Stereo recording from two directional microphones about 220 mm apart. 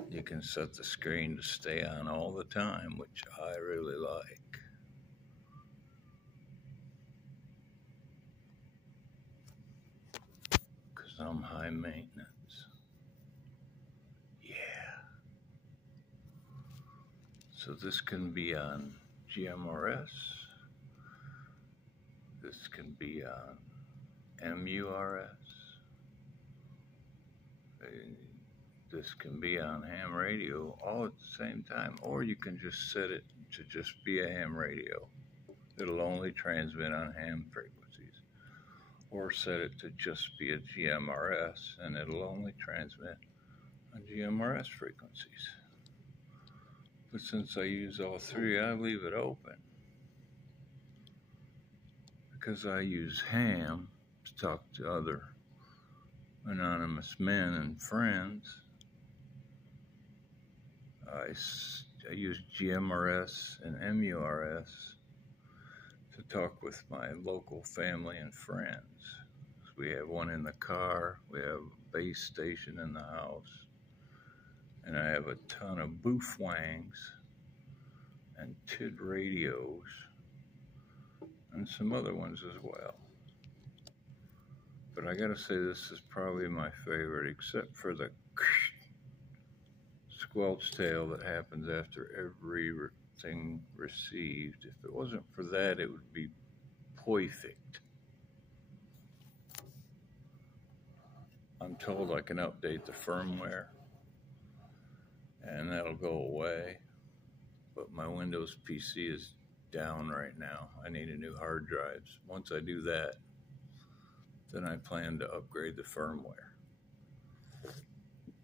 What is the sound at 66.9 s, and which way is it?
Speech, 20° left (ahead or behind).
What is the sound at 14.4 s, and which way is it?
Whispering, centre (ahead or behind).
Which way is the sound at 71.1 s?
15° right (ahead or behind).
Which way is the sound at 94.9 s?
10° right (ahead or behind).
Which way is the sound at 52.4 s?
10° right (ahead or behind).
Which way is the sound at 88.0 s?
10° right (ahead or behind).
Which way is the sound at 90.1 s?
10° right (ahead or behind).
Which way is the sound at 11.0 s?
Centre (ahead or behind).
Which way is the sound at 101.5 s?
5° right (ahead or behind).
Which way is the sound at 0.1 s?
5° right (ahead or behind).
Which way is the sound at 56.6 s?
10° right (ahead or behind).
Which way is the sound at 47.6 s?
70° right (ahead or behind).